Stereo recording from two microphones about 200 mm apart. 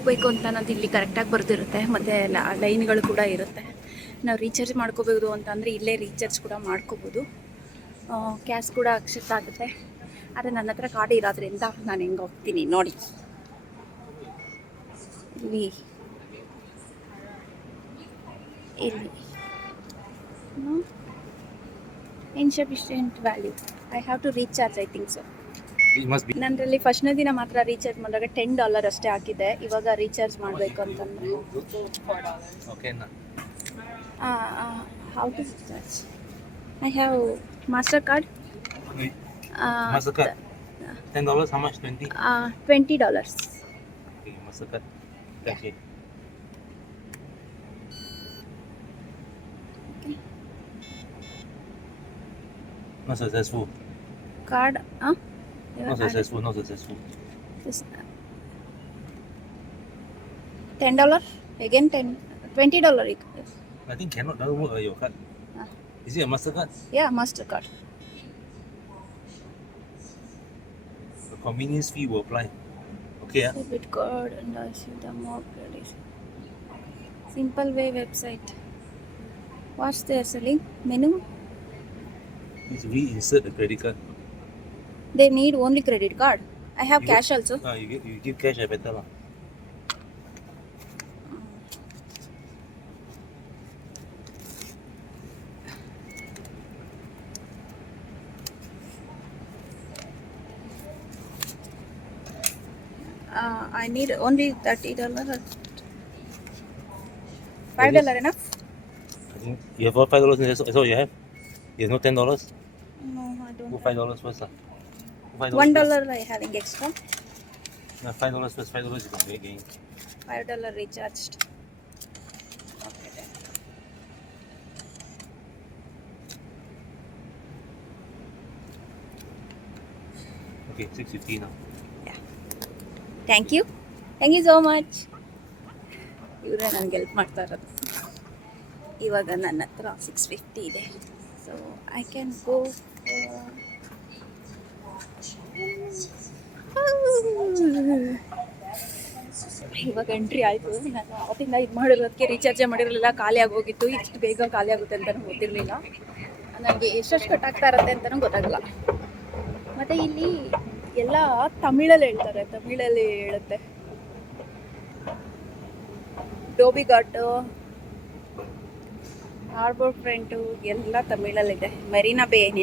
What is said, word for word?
ಬೇಕು ಅಂತ ಅನ್ನೋದು ಇಲ್ಲಿ ಕರೆಕ್ಟಾಗಿ ಬರೆದಿರುತ್ತೆ, ಮತ್ತು ಲೈನ್ಗಳು ಕೂಡ ಇರುತ್ತೆ. ನಾವು ರೀಚಾರ್ಜ್ ಮಾಡ್ಕೋಬೋದು ಅಂತಂದರೆ ಇಲ್ಲೇ ರೀಚಾರ್ಜ್ ಕೂಡ ಮಾಡ್ಕೋಬೋದು. ಕ್ಯಾಶ್ ಕೂಡ ಅಕ್ಸೆಪ್ಟ್ ಆಗುತ್ತೆ. ಆದರೆ ನನ್ನ ಹತ್ರ ಕಾರ್ಡ್ ಇರೋದ್ರಿಂದ ನಾನು ಹೆಂಗೆ ಹೋಗ್ತೀನಿ ನೋಡಿ. ಇಲ್ಲಿ ಇಲ್ಲಿ insufficient value, I have to recharge, I think so. ನನ್ನಲ್ಲಿ ಫಸ್ಟ್ನೇ ದಿನ ಮಾತ್ರ ರೀಚಾರ್ಜ್ ಮಾಡಿದಾಗ ಟೆನ್ ಡಾಲರ್ ಅಷ್ಟೇ ಹಾಕಿದ್ದೆ. ಇವಾಗ ರೀಚಾರ್ಜ್ ಮಾಡಬೇಕು ಅಂತಂದರೆ how to recharge? I have master card. ten dollars, how much? twenty? Uh, twenty dollars. Okay, master card. Okay. Okay. Not successful. Card, huh? Not successful, not successful. This, uh, ten dollars? Again ten, twenty dollars. I think cannot, doesn't work your card. Uh. Is it a master card? Yeah, master card. Convenience fee will apply. Okay. Yeah. Debit card and I see the more credit. Simple way website. What's there selling? Menu? Please reinsert the credit card. They need only credit card. I have you cash get, also. Ah, you give you give cash, I better lah. Uh, I need only thirty dollars. five dollars enough? I think you have five dollars. That's all you have? You have no ten dollars? No, I don't. Go five dollars first. one dollar I having extra. No, five dollars first. five dollars you can get gain. five dollars recharged. Okay then. Okay, six fifty now. Thank you thank you so much. ಇವರೇ ನನಗೆ help ಮಾಡ್ತಾ ಇರೋದು. ಇವಾಗ ನನ್ನ ಹತ್ರ six fifty ಇದೆ, so I can go. ಇವಾಗ entry ಆಯಿತು. ನಾನು ಅವತ್ತಿಂದ ಇದು ಮಾಡಿರೋದಕ್ಕೆ ರೀಚಾರ್ಜೇ ಮಾಡಿರಲಿಲ್ಲ, ಖಾಲಿ ಆಗೋಗಿತ್ತು. ಇಷ್ಟು ಬೇಗ ಖಾಲಿ ಆಗುತ್ತೆ ಅಂತಲೂ ಗೊತ್ತಿರಲಿಲ್ಲ ನನಗೆ. ಎಷ್ಟೆಷ್ಟು ಕಟ್ಟಾಗ್ತಾ ಇರುತ್ತೆ ಅಂತಲೂ ಗೊತ್ತಾಗಲ್ಲ. ಮತ್ತು ಇಲ್ಲಿ ಎಲ್ಲ ತಮಿಳಲ್ಲಿ ಹೇಳ್ತಾರೆ, ತಮಿಳಲ್ಲಿ ಹೇಳುತ್ತೆ. ಡೋಬಿ ಘಾಟು, ಹಾರ್ಬರ್ ಫ್ರಂಟು ಎಲ್ಲ ತಮಿಳಲ್ಲಿದೆ. ಮೆರೀನಾ ಬೇ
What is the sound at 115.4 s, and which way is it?
Speech, 20° left (ahead or behind).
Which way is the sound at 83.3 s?
40° left (ahead or behind).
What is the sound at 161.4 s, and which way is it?
Speech, 5° right (ahead or behind).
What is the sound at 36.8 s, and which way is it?
A woman's voice, 25° right (ahead or behind).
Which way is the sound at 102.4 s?
35° right (ahead or behind).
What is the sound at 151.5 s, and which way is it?
A woman's voice, 15° right (ahead or behind).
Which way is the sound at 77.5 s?
15° right (ahead or behind).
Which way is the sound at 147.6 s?
10° right (ahead or behind).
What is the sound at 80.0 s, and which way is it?
A woman's voice, 15° right (ahead or behind).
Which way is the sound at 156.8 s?
20° right (ahead or behind).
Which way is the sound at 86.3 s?
15° right (ahead or behind).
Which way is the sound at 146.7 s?
20° right (ahead or behind).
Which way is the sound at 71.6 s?
45° left (ahead or behind).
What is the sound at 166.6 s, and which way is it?
A woman's voice, 15° right (ahead or behind).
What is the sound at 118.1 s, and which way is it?
Speech, 35° left (ahead or behind).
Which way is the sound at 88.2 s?
45° left (ahead or behind).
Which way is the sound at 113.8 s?
30° left (ahead or behind).